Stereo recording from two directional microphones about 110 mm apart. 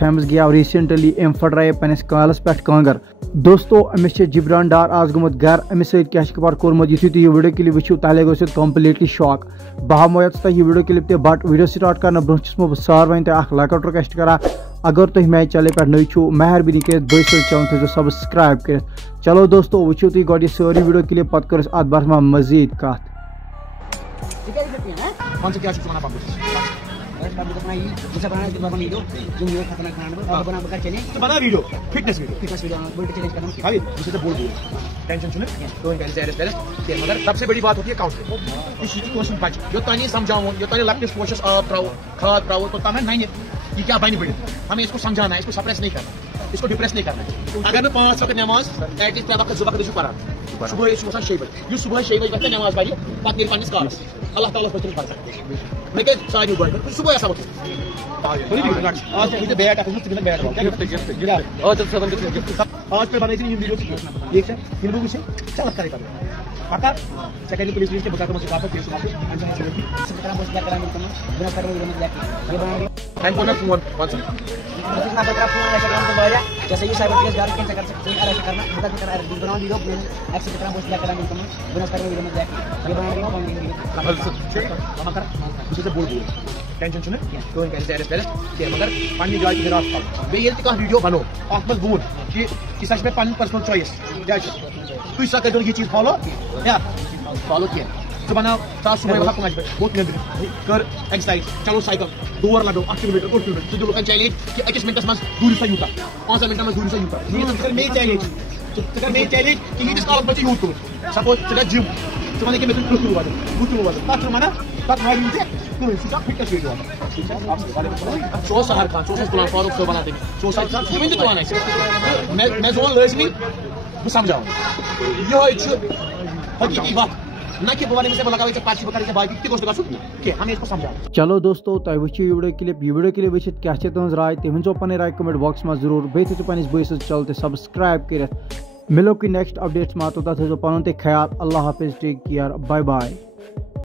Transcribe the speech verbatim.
अमिस गया रिसेंटली अम फटराए पन्नस कालस पे कांगर। दोस्तों अमिस जिब्रान डार आज गोमुत घर अमिस क्या कोर्मुत यु तुम यह वीडियो क्लिप वो तले गो कम्प्लीटली शॉक। बह मोयत तह यह video clip but video start कर ब्रो बह सारवन तक लकट रिक्वेस्ट करा अगर तुम मैच चैनल पे नई छो मेहरबानी कर चैनल थो सब्सक्राइब कर। चलो दोस्तों वो तुम गो सारी वीडियो क्लिप पत कर अत बारे में मजीद कत। सबसे बड़ी बात होती है काउंसलिंग बच्चे जो तानी समझाओ जो तानी लकटिस पोशस आब त्राओ खाद त्राओ तो तमें नई ये क्या बन पड़े हमें इसको समझाना है, इसको सप्रेस नहीं करना, इसको डिप्रेस नहीं करना। अगर मैं पांच वक्त नमाज एटलीस्ट त्रे वक्त जुबह जो पढ़ा सुबह छे बजे सुबह छे बजे वक्त नमाज पढ़ी पे नील पन्नस कालस अल्लाह ताला पे पढ़ सकते मैं क्या सारी बड़ सुबह ऐसा वक्त आज बैट आज पे बना वीडियो चल करे पता सेकंड पुलिस लिस्ट बता मुझे वापस केस वापस अंदर बस क्या कराने करना बिना करने में जाके ये बना एंड कोना फोन कौन सा मुझे ना बता फोन ऐसा काम तो बाया जैसे ये साइबर केस गार्ड कैसे कर सकते हैं ऐसा करना बता कर रहा बना वीडियो एक्सेस करना बस क्या कराने करना बिना करने में जाके ये बना रही हूं हम कर मुझे बोल दिया टेंशन सुने तो कैसे अरेस्ट करे मगर पानी जाय की रात का बे ये का वीडियो बनो आत्मस बोल कि किस में पानी पर्सनल चॉइस जाय तू सा कर ये चीज फॉलो या फॉलो किया तो बना सात सुबह वाला पांच बजे बहुत मेहनत कर एक्सरसाइज चलो साइकिल दौड़ लगो आठ किलोमीटर आठ किलोमीटर तो लोगन चैलेंज कि इक्कीस मिनट में दूरी से यूटा पांच मिनट में दूरी से यूटा ये तो मेन चैलेंज तो मेन चैलेंज कि ये काल बच्चे यूट करो सपोज चला जिम तो माने कि मैं तो शुरू वाला शुरू वाला ताकि माना तक हाई मुझे तो सीधा फिटनेस वीडियो ठीक है आपसे वाले बताओ सो सहर खान सो सो फारूक से बनाते हैं सो साइड खान ये तो आना है मैं मैं जो लाजमी वो समझाओ ये हकीकी बात ना कि बोलने में से लगा पार्टी बकर के बाकी गोष्ट का कि हमें इसको समझाओ। चलो दोस्तों तुम वो वीडियो क्लिप ये वीडियो क्लिप वचित क्या तुज राय तुम वो पन राय कमेंट बॉक्स में जरूर बे थो पस बस चल सब्सक्राइब कर मिलो कि नेक्स्ट अपडेट्स में तो थो पन ख्याल। अल्लाह हाफिज टेक केयर बाय बाय।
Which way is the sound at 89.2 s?
25° right (ahead or behind).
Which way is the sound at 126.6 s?
35° right (ahead or behind).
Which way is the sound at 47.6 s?
90° right.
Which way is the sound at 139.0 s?
25° right (ahead or behind).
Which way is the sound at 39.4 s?
35° right (ahead or behind).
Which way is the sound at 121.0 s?
40° right (ahead or behind).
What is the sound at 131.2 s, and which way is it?
Speech, 40° right (ahead or behind).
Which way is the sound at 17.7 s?
30° right (ahead or behind).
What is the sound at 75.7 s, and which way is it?
Speech, centre (ahead or behind).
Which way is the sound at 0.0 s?
25° right (ahead or behind).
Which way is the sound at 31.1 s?
30° right (ahead or behind).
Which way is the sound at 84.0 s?
25° right (ahead or behind).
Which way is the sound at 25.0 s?
30° right (ahead or behind).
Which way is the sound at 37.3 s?
25° right (ahead or behind).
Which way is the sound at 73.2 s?
25° right (ahead or behind).